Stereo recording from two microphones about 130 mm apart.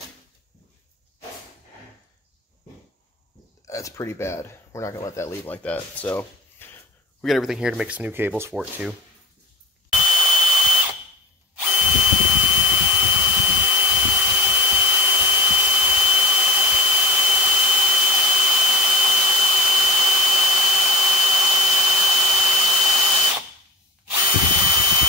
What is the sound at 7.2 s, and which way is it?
Speech, centre (ahead or behind).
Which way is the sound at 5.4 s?
10° left (ahead or behind).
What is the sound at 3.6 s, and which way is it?
Speech, 25° left (ahead or behind).